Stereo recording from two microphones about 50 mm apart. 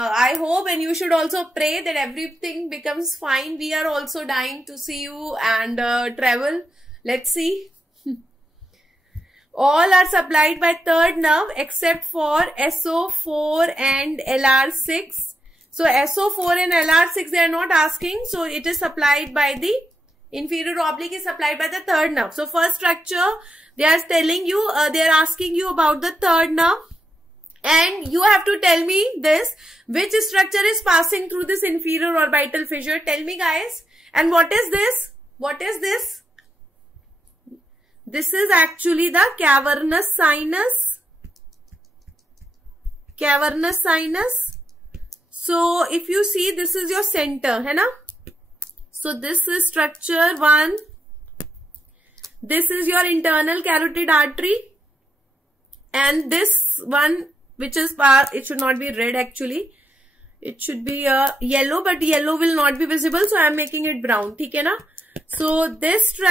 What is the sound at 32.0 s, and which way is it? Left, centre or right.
A woman's voice, right.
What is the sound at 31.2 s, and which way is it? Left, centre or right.
A woman's voice, right.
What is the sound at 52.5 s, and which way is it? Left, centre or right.
A woman's voice, right.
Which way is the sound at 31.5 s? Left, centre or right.
Right.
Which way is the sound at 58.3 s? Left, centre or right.
Right.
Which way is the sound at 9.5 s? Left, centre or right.
Centre.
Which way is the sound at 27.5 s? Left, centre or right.
Centre.